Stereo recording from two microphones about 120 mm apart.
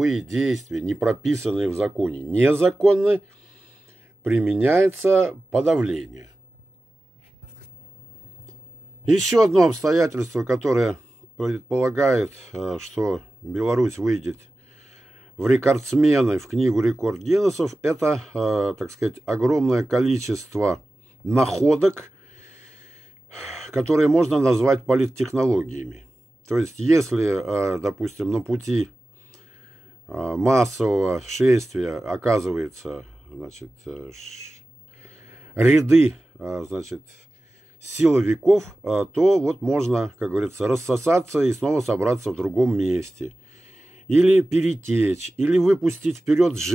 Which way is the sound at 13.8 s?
25° right (ahead or behind).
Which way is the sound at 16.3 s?
Centre (ahead or behind).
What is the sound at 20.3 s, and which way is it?
Speech, 10° right (ahead or behind).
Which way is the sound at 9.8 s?
25° right (ahead or behind).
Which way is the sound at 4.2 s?
15° right (ahead or behind).